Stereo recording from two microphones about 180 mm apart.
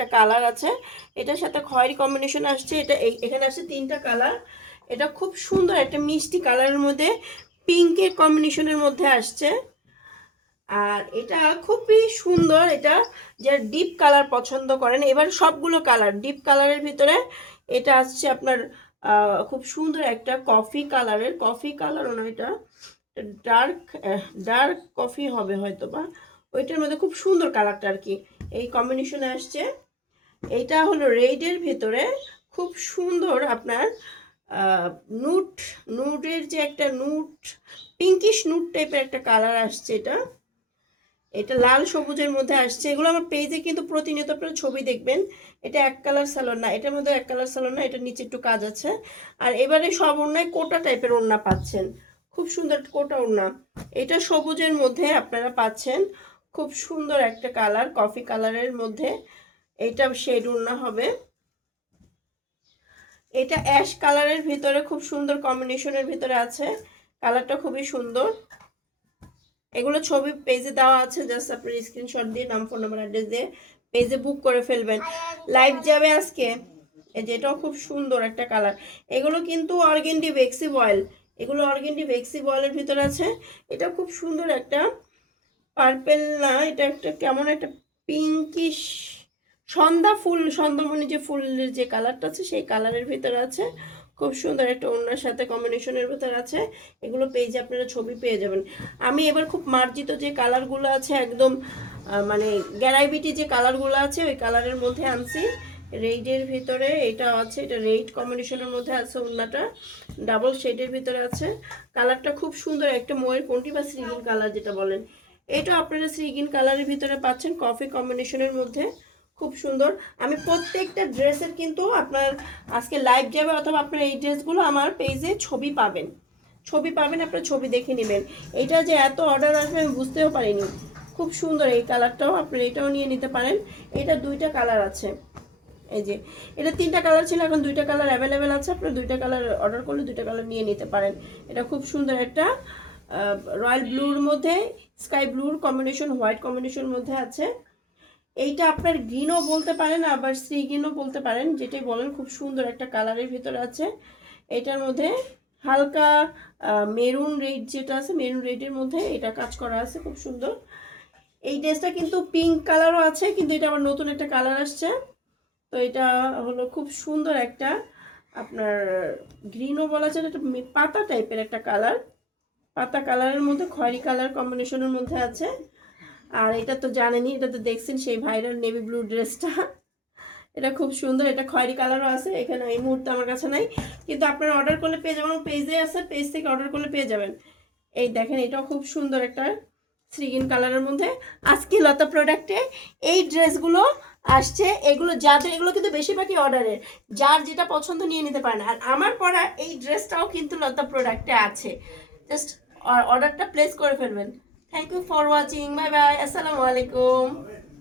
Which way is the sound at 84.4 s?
35° right (ahead or behind).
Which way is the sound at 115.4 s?
50° right (ahead or behind).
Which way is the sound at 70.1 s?
45° right (ahead or behind).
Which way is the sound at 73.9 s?
40° right (ahead or behind).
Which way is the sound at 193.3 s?
20° right (ahead or behind).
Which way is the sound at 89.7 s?
45° right (ahead or behind).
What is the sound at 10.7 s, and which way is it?
Speech, 50° right (ahead or behind).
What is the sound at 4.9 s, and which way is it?
Speech, 45° right (ahead or behind).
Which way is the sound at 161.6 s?
30° right (ahead or behind).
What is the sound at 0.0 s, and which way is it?
Speech, 35° right (ahead or behind).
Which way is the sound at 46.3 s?
45° right (ahead or behind).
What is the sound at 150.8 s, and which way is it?
Speech, 30° right (ahead or behind).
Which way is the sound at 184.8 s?
40° right (ahead or behind).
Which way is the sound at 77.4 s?
45° right (ahead or behind).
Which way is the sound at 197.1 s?
25° right (ahead or behind).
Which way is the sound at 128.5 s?
30° right (ahead or behind).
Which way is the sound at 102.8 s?
30° right (ahead or behind).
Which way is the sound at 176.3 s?
30° right (ahead or behind).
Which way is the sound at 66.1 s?
40° right (ahead or behind).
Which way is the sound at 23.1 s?
35° right (ahead or behind).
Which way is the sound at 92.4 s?
45° right (ahead or behind).